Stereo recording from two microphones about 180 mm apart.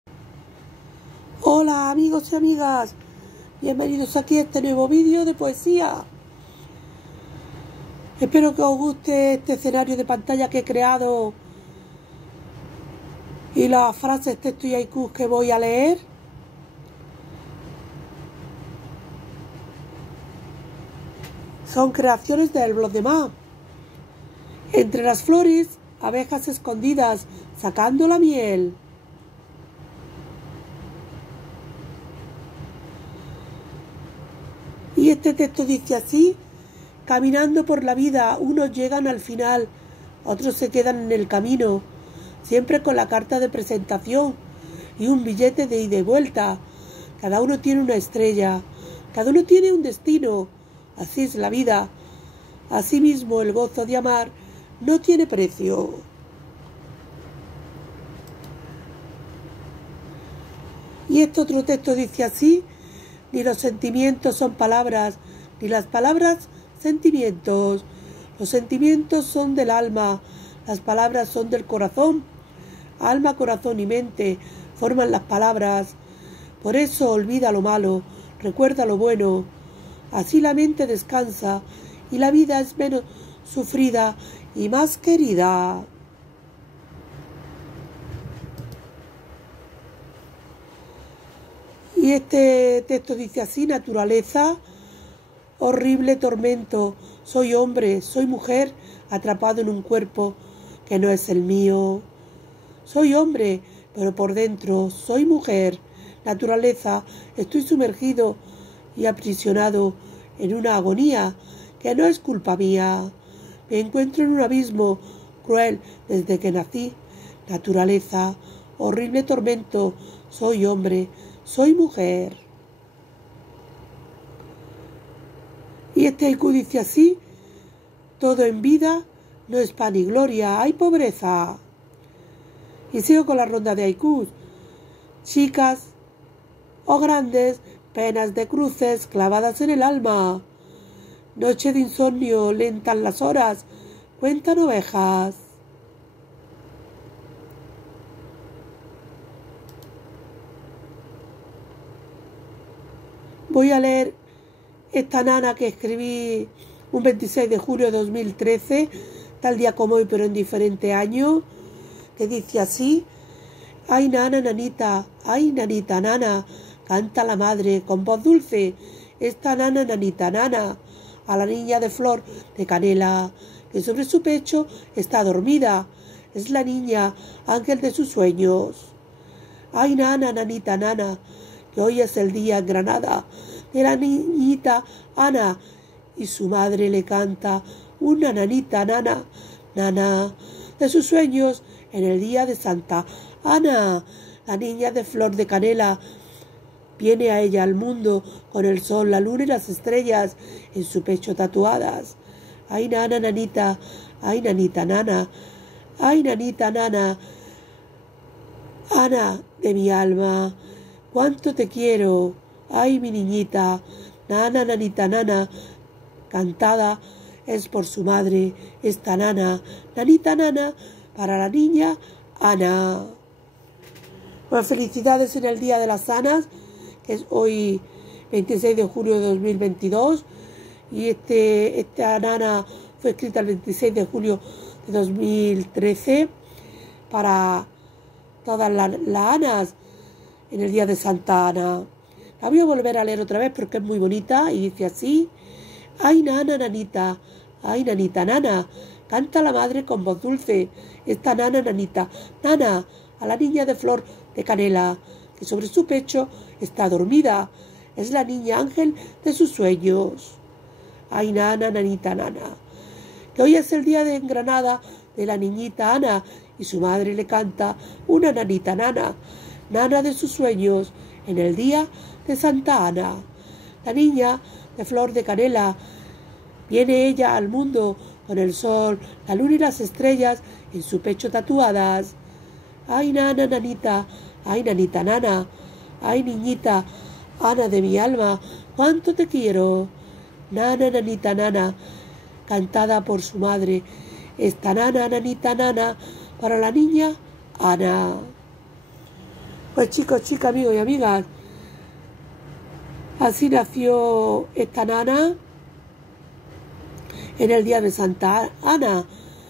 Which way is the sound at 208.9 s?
35° right (ahead or behind).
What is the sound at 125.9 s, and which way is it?
Speech, 35° right (ahead or behind).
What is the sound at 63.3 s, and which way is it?
A woman's voice, 40° right (ahead or behind).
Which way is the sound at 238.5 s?
30° right (ahead or behind).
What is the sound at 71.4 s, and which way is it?
A woman's voice, 35° right (ahead or behind).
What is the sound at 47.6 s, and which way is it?
A woman's voice, 35° right (ahead or behind).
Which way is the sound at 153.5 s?
35° right (ahead or behind).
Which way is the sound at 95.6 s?
40° right (ahead or behind).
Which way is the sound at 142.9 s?
30° right (ahead or behind).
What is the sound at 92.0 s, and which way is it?
A woman's voice, 30° right (ahead or behind).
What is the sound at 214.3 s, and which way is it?
A woman's voice, 35° right (ahead or behind).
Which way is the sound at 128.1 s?
35° right (ahead or behind).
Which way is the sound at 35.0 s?
35° right (ahead or behind).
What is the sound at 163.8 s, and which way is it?
Speech, 35° right (ahead or behind).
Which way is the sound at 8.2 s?
30° right (ahead or behind).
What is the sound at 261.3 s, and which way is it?
A woman's voice, 35° right (ahead or behind).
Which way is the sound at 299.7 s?
20° right (ahead or behind).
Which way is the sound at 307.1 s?
35° right (ahead or behind).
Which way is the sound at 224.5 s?
20° right (ahead or behind).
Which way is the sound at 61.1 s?
30° right (ahead or behind).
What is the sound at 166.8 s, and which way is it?
Speech, 35° right (ahead or behind).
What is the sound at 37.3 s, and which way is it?
Speech, 40° right (ahead or behind).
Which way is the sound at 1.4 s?
30° right (ahead or behind).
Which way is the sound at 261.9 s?
35° right (ahead or behind).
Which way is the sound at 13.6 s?
30° right (ahead or behind).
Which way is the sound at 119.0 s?
35° right (ahead or behind).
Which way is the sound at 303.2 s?
35° right (ahead or behind).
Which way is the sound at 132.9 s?
35° right (ahead or behind).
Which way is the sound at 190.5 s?
35° right (ahead or behind).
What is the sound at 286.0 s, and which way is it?
A woman's voice, 30° right (ahead or behind).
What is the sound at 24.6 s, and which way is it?
Speech, 35° right (ahead or behind).